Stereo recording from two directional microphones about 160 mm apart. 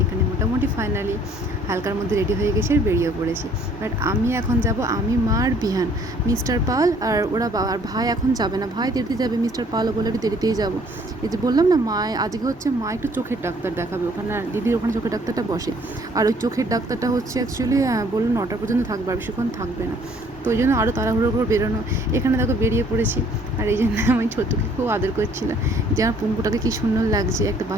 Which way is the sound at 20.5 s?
15° right (ahead or behind).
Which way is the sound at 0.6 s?
15° right (ahead or behind).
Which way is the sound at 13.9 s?
15° right (ahead or behind).